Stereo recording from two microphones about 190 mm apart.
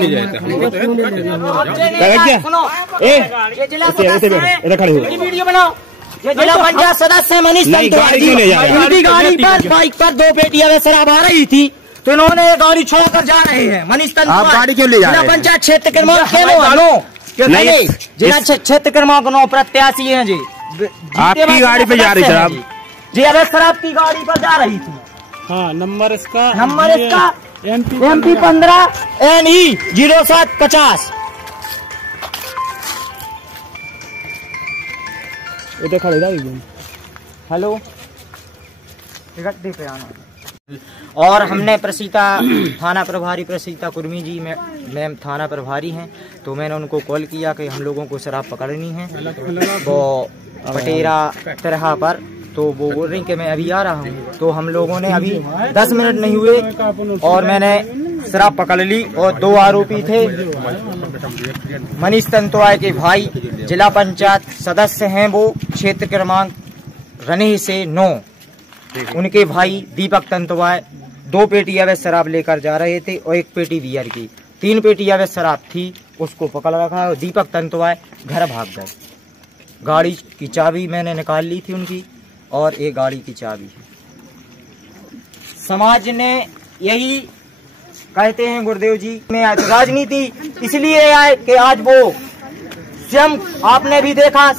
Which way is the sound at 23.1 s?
5° left (ahead or behind).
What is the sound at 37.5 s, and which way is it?
Speech, 30° left (ahead or behind).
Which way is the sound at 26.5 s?
5° right (ahead or behind).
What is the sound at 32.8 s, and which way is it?
Music, 20° left (ahead or behind).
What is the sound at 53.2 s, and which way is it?
Speech, 5° right (ahead or behind).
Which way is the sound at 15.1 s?
60° left (ahead or behind).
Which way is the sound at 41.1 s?
Centre (ahead or behind).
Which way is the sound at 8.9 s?
70° left (ahead or behind).